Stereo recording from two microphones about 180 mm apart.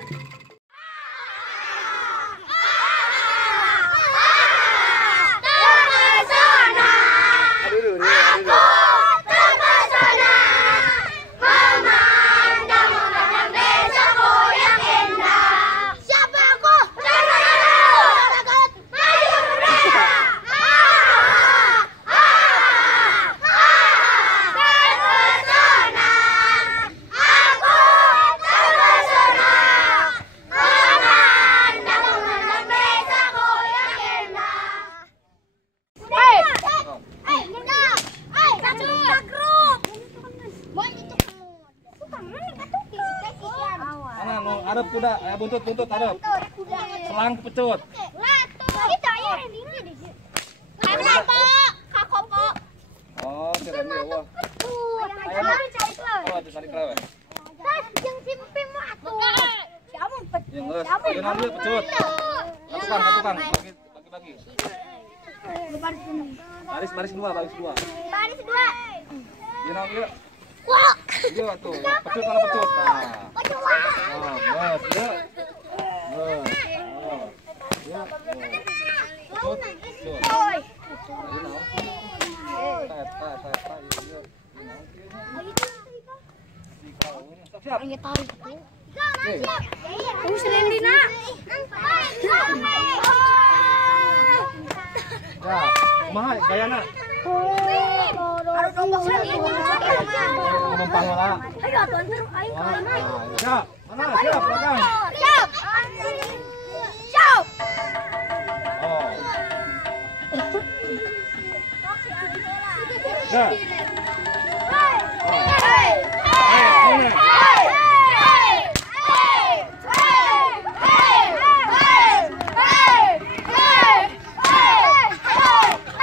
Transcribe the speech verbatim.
Arep kuda, eh, buntut buntut arep. Selang kepecut. Oh, keren ya, wah. Oh, ada tarik lawan. Yang simpim atuh. Yang ngeus, yang ambil pecut. Tukang, tukang, bagi bagi. Baris baris dua, baris dua. Baris dua. Yang ambil. Wah. Iya tuh, pecut mana pecut. Nah. Oh, bos, ya. Oh. Oh. Ya. Pecut. Pecut. Tet, tet, tet, iya. Siap. Ini tarik tuh. Siap. Tuh selendina. Ya, kumaha gayana? Aduh domba selendina. Ngempang heula. Ayo atuh aing kalana. Siap. Mana siap, belakang. Siap. Siap. Oh. Ya. Hei. Hei.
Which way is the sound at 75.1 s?
55° right (ahead or behind).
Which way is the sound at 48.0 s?
35° right (ahead or behind).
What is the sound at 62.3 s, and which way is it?
Children playing, 5° right (ahead or behind).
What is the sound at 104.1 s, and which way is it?
Speech, 10° right (ahead or behind).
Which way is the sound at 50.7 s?
35° right (ahead or behind).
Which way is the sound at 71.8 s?
10° right (ahead or behind).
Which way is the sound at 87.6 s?
10° right (ahead or behind).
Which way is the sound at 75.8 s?
35° right (ahead or behind).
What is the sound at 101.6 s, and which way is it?
Speech, 55° left (ahead or behind).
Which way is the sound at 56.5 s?
5° left (ahead or behind).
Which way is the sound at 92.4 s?
10° right (ahead or behind).